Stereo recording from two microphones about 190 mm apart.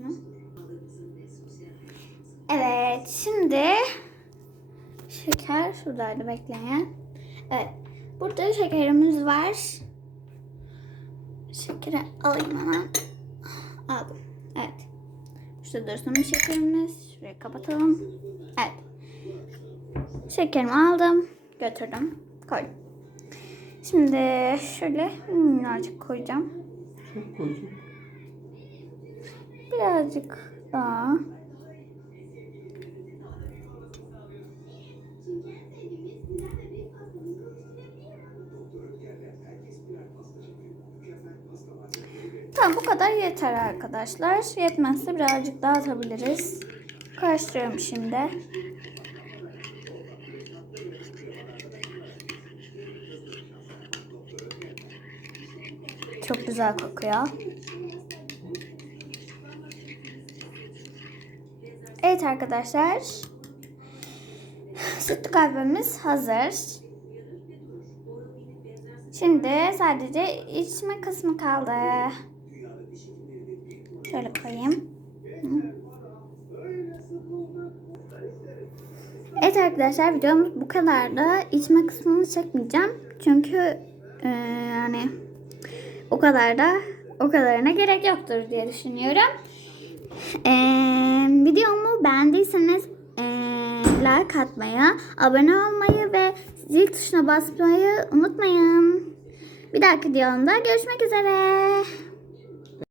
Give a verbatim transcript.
Evet, şimdi şeker şuradaydı, bekleyin. Evet, burada şekerimiz var. Şekeri alayım hemen. Aldım. Evet. Şurada dursun bir şekerimiz. Şurayı kapatalım. Evet. Şekerimi aldım. Götürdüm. Koydum. Şimdi şöyle birazcık koyacağım. Çok koyacağım. Birazcık daha. Tamam, bu kadar yeter arkadaşlar. Yetmezse birazcık daha atabiliriz. Karıştırıyorum şimdi. Çok güzel kokuyor. Evet arkadaşlar. Sütlü kahvemiz hazır. Şimdi sadece içme kısmı kaldı. Şöyle koyayım. Evet arkadaşlar, videomuz bu kadardı. İçme kısmını çekmeyeceğim. Çünkü e, yani o kadar da o kadarına gerek yoktur diye düşünüyorum. E, videomu beğendiyseniz e, like atmayı, abone olmayı ve zil tuşuna basmayı unutmayın. Bir dahaki videomda görüşmek üzere.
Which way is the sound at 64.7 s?
20° right (ahead or behind).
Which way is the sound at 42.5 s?
15° right (ahead or behind).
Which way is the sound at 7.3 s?
30° right (ahead or behind).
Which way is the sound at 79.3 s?
15° left (ahead or behind).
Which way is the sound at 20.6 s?
5° right (ahead or behind).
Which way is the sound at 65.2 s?
20° right (ahead or behind).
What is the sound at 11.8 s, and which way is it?
A child's voice, 20° right (ahead or behind).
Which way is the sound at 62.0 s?
20° right (ahead or behind).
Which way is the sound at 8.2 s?
30° right (ahead or behind).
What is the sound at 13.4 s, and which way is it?
Music, 25° right (ahead or behind).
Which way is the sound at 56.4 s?
15° right (ahead or behind).